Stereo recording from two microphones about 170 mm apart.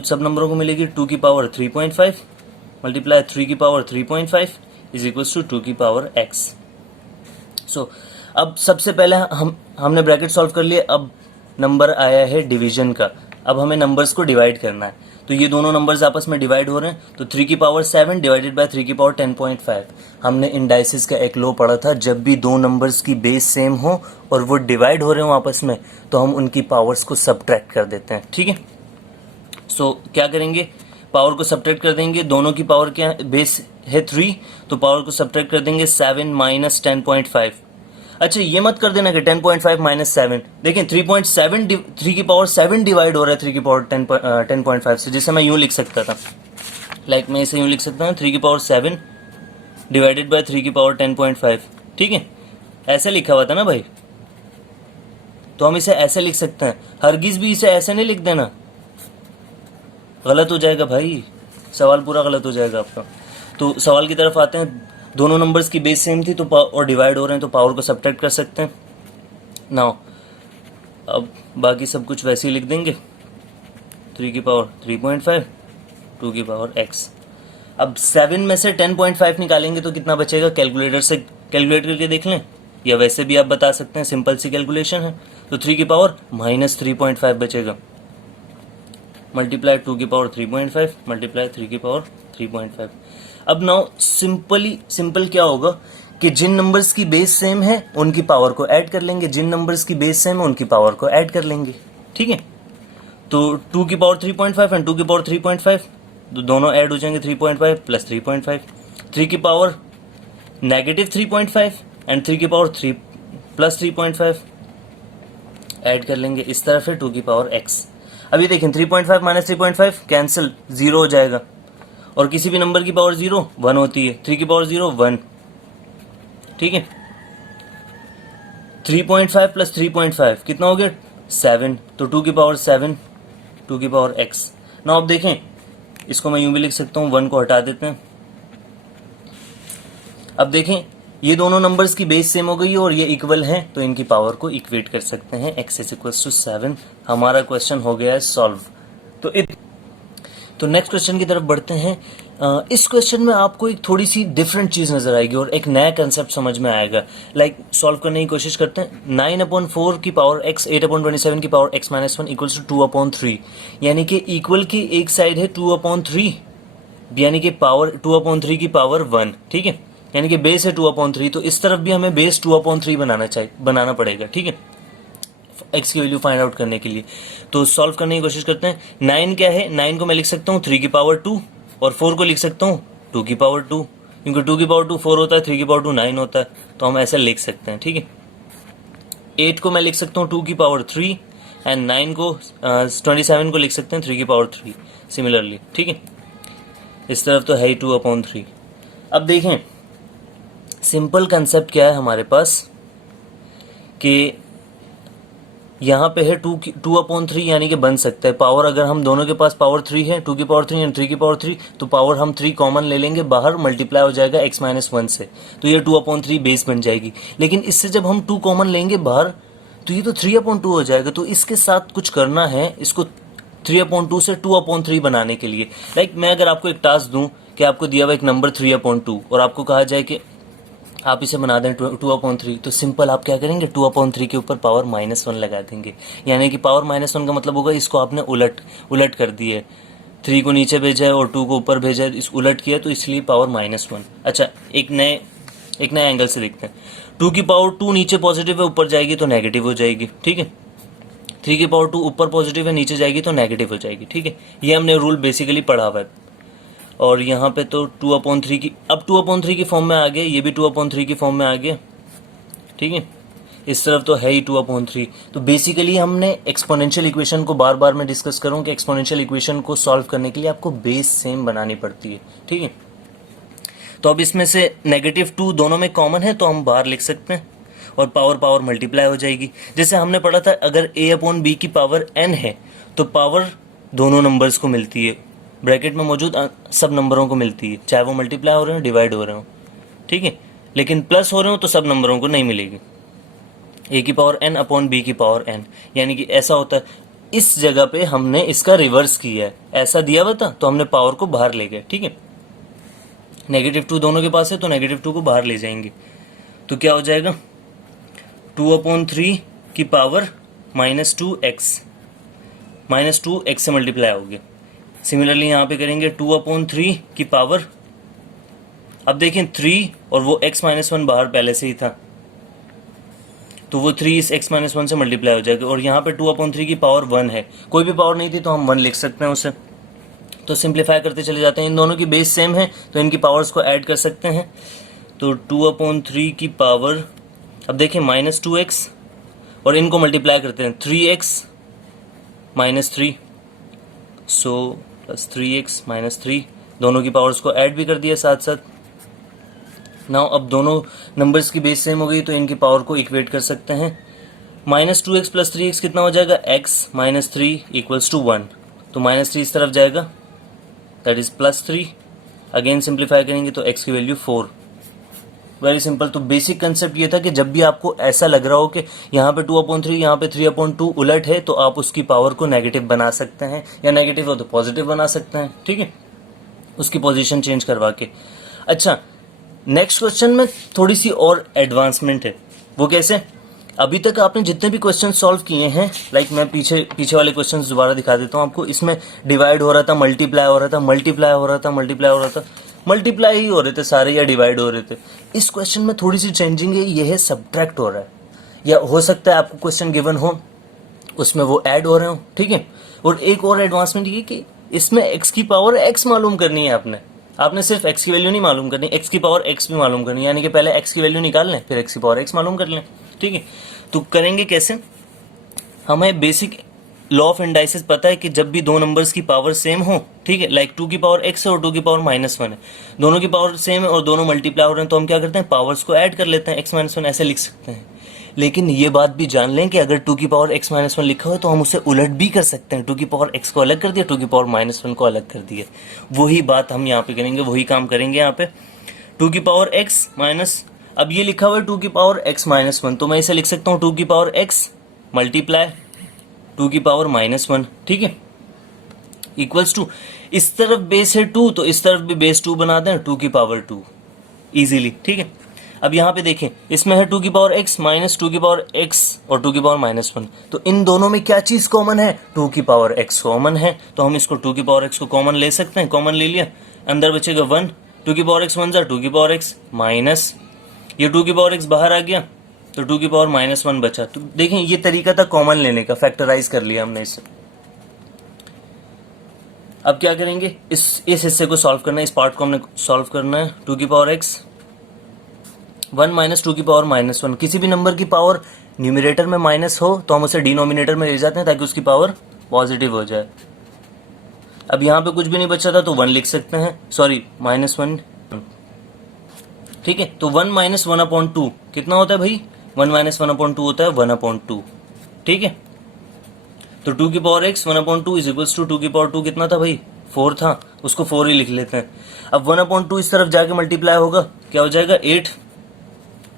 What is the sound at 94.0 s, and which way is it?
Speech, 35° left (ahead or behind).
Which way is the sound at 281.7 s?
50° left (ahead or behind).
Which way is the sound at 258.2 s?
35° left (ahead or behind).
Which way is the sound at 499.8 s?
30° left (ahead or behind).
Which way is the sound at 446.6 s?
35° left (ahead or behind).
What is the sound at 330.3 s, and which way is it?
Speech, 40° left (ahead or behind).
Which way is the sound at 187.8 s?
35° left (ahead or behind).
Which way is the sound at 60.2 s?
30° left (ahead or behind).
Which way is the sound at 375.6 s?
30° left (ahead or behind).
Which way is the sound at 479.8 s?
30° left (ahead or behind).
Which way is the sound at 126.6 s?
35° left (ahead or behind).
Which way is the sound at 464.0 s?
40° left (ahead or behind).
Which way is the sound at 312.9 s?
45° left (ahead or behind).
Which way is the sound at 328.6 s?
20° left (ahead or behind).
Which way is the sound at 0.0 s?
30° left (ahead or behind).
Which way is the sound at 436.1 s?
50° left (ahead or behind).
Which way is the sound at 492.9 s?
25° left (ahead or behind).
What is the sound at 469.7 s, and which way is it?
Speech, 40° left (ahead or behind).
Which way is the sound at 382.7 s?
25° left (ahead or behind).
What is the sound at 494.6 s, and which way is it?
Speech, 25° left (ahead or behind).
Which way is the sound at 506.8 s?
35° left (ahead or behind).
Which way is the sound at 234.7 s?
35° left (ahead or behind).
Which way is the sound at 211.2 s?
25° left (ahead or behind).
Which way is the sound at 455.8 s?
40° left (ahead or behind).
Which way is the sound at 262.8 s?
35° left (ahead or behind).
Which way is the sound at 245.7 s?
30° left (ahead or behind).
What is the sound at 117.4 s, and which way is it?
Speech, 30° left (ahead or behind).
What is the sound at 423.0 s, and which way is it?
Speech, 40° left (ahead or behind).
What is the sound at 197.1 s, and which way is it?
Speech, 35° left (ahead or behind).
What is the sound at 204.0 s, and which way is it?
Speech, 30° left (ahead or behind).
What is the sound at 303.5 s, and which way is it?
Speech, 40° left (ahead or behind).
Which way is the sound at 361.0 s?
30° left (ahead or behind).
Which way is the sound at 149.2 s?
15° left (ahead or behind).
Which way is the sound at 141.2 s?
25° left (ahead or behind).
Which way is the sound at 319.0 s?
50° left (ahead or behind).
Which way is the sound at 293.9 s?
50° left (ahead or behind).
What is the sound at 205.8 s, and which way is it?
Speech, 30° left (ahead or behind).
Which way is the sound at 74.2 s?
30° left (ahead or behind).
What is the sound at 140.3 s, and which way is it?
Speech, 30° left (ahead or behind).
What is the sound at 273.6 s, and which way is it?
Speech, 55° left (ahead or behind).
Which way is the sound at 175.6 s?
25° left (ahead or behind).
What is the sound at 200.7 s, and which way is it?
Speech, 35° left (ahead or behind).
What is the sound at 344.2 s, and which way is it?
Speech, 35° left (ahead or behind).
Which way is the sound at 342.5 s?
35° left (ahead or behind).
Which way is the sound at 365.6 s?
30° left (ahead or behind).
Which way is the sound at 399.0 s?
20° left (ahead or behind).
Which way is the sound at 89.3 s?
30° left (ahead or behind).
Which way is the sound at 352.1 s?
20° left (ahead or behind).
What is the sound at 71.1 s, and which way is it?
Speech, 30° left (ahead or behind).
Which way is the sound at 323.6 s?
50° left (ahead or behind).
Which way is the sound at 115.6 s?
30° left (ahead or behind).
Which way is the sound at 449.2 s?
35° left (ahead or behind).